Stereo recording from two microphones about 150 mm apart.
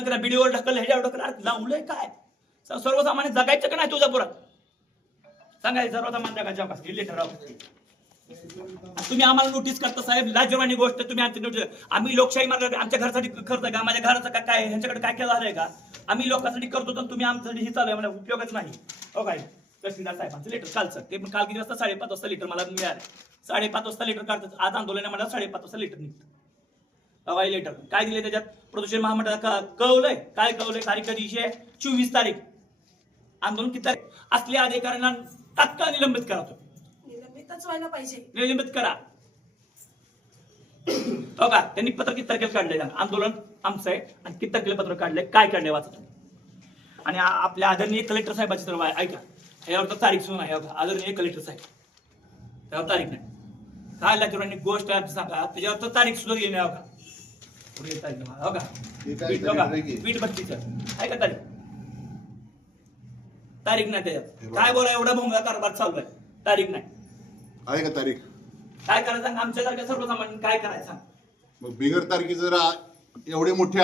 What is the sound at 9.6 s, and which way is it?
Speech, 45° right (ahead or behind).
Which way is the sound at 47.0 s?
10° right (ahead or behind).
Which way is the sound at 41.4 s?
5° right (ahead or behind).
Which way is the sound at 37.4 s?
20° right (ahead or behind).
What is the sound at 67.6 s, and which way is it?
A man's voice, 25° right (ahead or behind).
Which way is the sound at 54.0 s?
10° right (ahead or behind).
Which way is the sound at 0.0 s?
Centre (ahead or behind).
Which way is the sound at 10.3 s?
15° right (ahead or behind).